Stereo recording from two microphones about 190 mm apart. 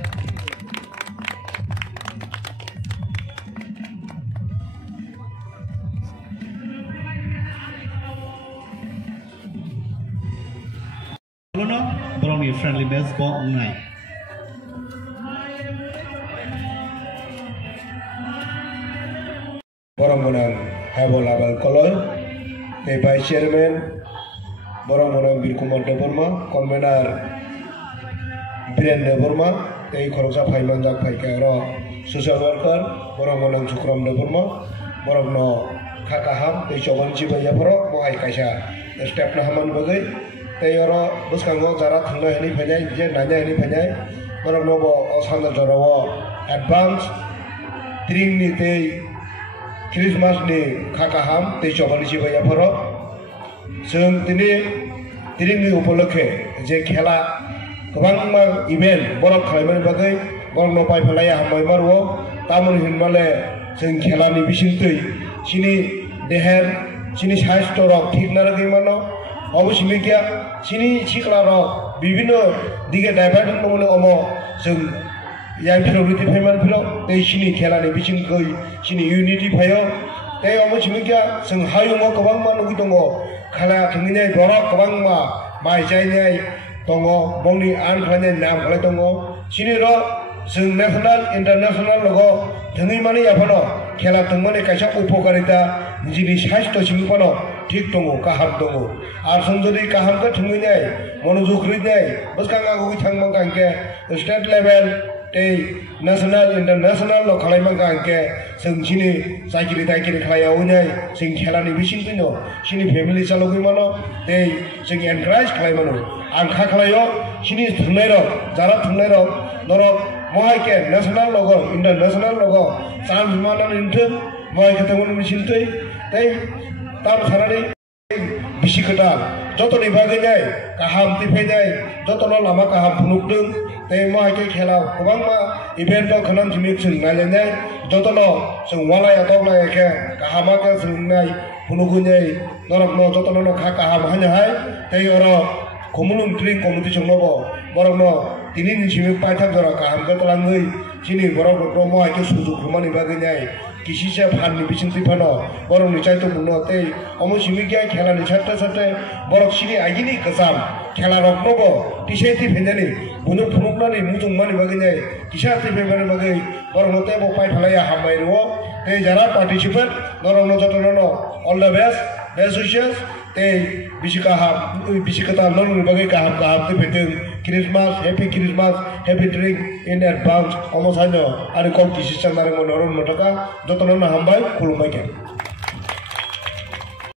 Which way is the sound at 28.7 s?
60° left (ahead or behind).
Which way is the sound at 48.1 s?
60° left (ahead or behind).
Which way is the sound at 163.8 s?
65° left (ahead or behind).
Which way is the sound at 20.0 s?
60° left (ahead or behind).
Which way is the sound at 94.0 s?
60° left (ahead or behind).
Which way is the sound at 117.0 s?
65° left (ahead or behind).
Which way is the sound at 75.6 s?
60° left (ahead or behind).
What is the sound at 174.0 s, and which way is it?
A man's voice, 65° left (ahead or behind).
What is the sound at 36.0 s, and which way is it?
A man's voice, 65° left (ahead or behind).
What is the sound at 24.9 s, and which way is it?
A man's voice, 60° left (ahead or behind).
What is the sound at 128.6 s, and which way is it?
A man's voice, 65° left (ahead or behind).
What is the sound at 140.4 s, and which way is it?
A man's voice, 65° left (ahead or behind).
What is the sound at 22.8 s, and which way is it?
Speech, 60° left (ahead or behind).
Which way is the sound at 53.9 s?
60° left (ahead or behind).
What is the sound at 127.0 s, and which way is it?
A man's voice, 65° left (ahead or behind).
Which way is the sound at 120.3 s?
65° left (ahead or behind).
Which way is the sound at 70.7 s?
65° left (ahead or behind).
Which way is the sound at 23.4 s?
55° left (ahead or behind).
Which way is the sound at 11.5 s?
35° right (ahead or behind).